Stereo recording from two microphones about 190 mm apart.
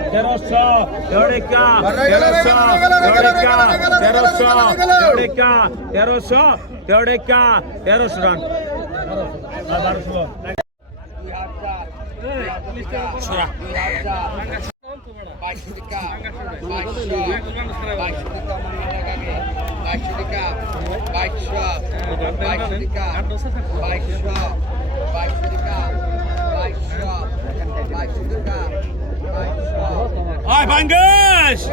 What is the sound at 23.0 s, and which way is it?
Speech, 60° right (ahead or behind).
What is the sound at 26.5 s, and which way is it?
Vehicle, 60° right (ahead or behind).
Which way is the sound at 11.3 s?
40° right (ahead or behind).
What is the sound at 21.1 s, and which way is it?
Speech, 65° right (ahead or behind).